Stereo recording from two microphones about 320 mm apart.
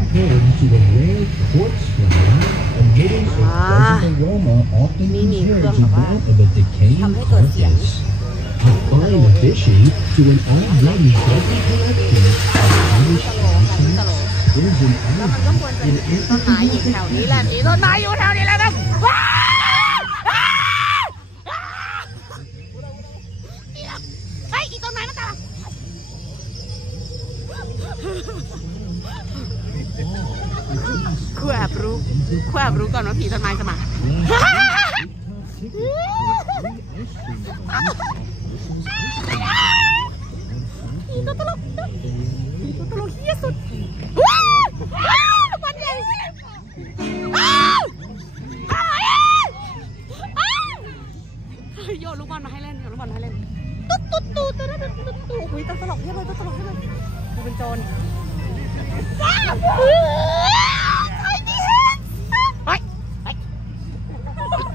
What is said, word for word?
อ่ามีมีเครื่องแบบว่าทำให้เกิดเสียงแล้วมันก็ควรจะมีต้นไม้อยู่แถวนี้แหละมีต้นไม้อยู่แถวนี้แหละครับไอ้อีต้นไม้มันตายคู่แอบรู้คู่แอบรู้ก่อนว่าผีต้นไม้จะมาผีตัวตลกผีตัวตลกเฮี้ยสุดมันใหญ่โยนลูกบอลมาให้เล่นโยนลูกบอลมาให้เล่นตุ๊ดตุ๊ดตุ๊ดตุ๊ดตุ๊ดตุ๊ดตุ๊ดอุ้ยตัวตลกเฮี้ยเลยตัวตลกเฮี้ยเลยกูเป็นโจร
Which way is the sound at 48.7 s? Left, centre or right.
Centre.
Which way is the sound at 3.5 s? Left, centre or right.
Centre.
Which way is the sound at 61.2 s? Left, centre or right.
Centre.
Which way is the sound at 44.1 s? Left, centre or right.
Centre.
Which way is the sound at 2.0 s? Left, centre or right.
Right.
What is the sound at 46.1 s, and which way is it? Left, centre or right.
Vehicle, left.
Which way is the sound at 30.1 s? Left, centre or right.
Left.